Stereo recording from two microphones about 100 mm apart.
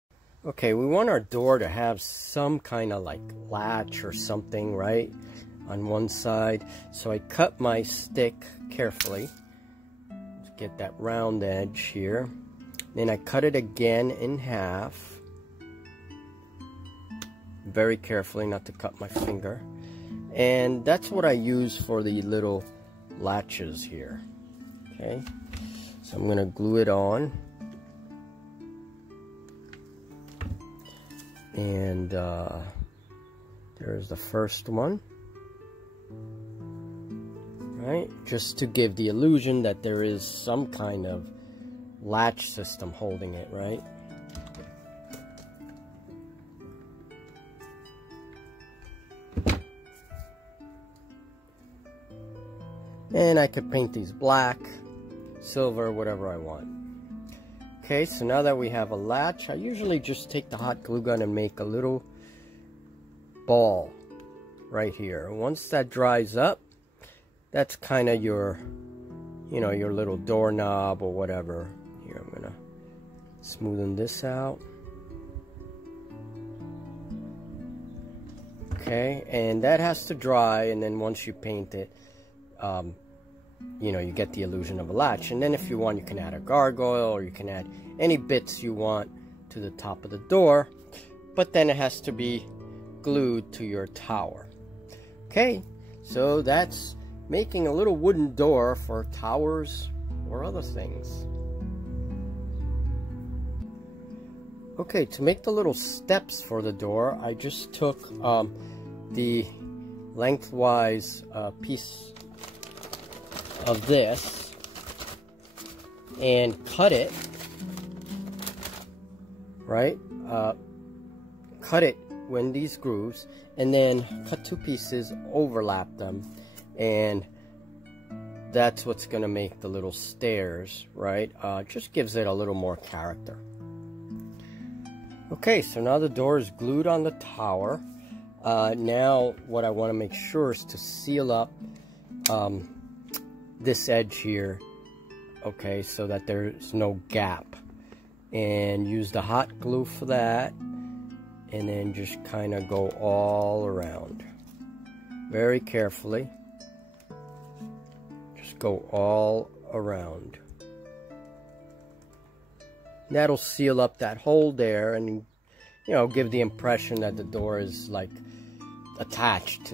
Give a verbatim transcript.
Okay, we want our door to have some kind of like latch or something, right, on one side. So I cut my stick carefully to get that round edge here. Then I cut it again in half. Very carefully not to cut my finger. And that's what I use for the little latches here. Okay, so I'm going to glue it on. And uh, there's the first one, right? Just to give the illusion that there is some kind of latch system holding it, right? And I could paint these black, silver, whatever I want. Okay, so now that we have a latch, I usually just take the hot glue gun and make a little ball right here. Once that dries up, that's kind of your, you know, your little doorknob or whatever. Here, I'm gonna smoothen this out. Okay, and that has to dry, and then once you paint it, um, you know, you get the illusion of a latch. And then if you want, you can add a gargoyle, or you can add any bits you want to the top of the door, but then it has to be glued to your tower. Okay, so that's making a little wooden door for towers or other things. Okay, to make the little steps for the door, I just took um, the lengthwise uh, piece of this and cut it, right? Uh, cut it in these grooves, and then cut two pieces, overlap them, and that's what's gonna make the little stairs, right? Uh, just gives it a little more character. Okay, so now the door is glued on the tower. Uh, now what I want to make sure is to seal up um, this edge here, okay, so that there's no gap, and use the hot glue for that, and then just kind of go all around very carefully. Just go all around. That'll seal up that hole there, and you know, give the impression that the door is like attached to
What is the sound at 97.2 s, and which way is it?
Speech, 30° left (ahead or behind).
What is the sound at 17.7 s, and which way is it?
Speech, 20° left (ahead or behind).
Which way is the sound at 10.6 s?
20° left (ahead or behind).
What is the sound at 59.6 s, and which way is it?
Speech, 90° left.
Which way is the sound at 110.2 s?
30° left (ahead or behind).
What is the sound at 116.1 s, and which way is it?
Speech, 90° left.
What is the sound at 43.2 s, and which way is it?
Speech, 40° left (ahead or behind).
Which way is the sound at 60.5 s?
40° left (ahead or behind).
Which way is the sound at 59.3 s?
50° left (ahead or behind).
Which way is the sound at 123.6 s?
65° left (ahead or behind).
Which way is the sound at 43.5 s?
65° left (ahead or behind).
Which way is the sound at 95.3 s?
25° left (ahead or behind).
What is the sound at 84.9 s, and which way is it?
Speech, 25° left (ahead or behind).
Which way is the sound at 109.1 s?
30° left (ahead or behind).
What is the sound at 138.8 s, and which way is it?
Speech, 50° left (ahead or behind).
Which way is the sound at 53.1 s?
40° left (ahead or behind).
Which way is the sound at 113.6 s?
85° left.